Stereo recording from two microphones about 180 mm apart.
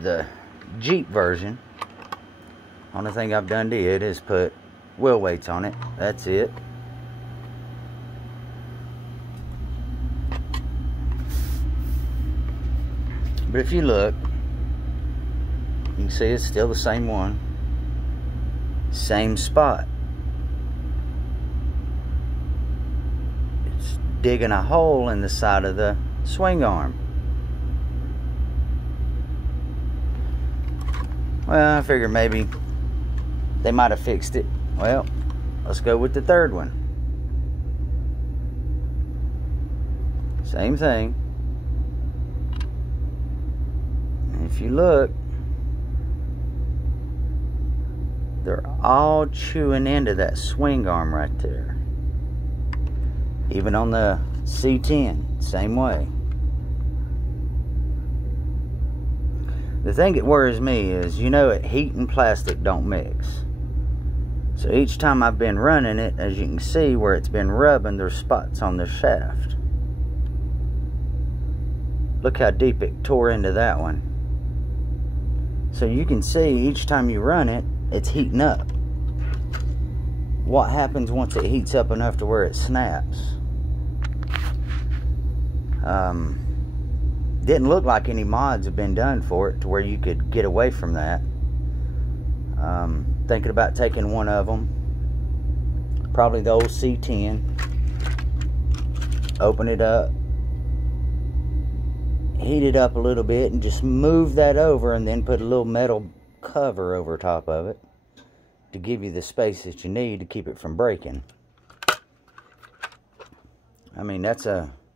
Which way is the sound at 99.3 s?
30° left (ahead or behind).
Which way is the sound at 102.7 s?
30° left (ahead or behind).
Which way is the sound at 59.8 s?
10° left (ahead or behind).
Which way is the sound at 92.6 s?
25° left (ahead or behind).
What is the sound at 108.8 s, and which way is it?
Speech, 30° left (ahead or behind).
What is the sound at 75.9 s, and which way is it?
Speech, 15° left (ahead or behind).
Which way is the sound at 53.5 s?
15° left (ahead or behind).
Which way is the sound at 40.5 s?
10° left (ahead or behind).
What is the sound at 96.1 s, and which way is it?
Speech, 15° left (ahead or behind).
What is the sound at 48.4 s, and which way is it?
Speech, 10° left (ahead or behind).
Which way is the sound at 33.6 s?
25° left (ahead or behind).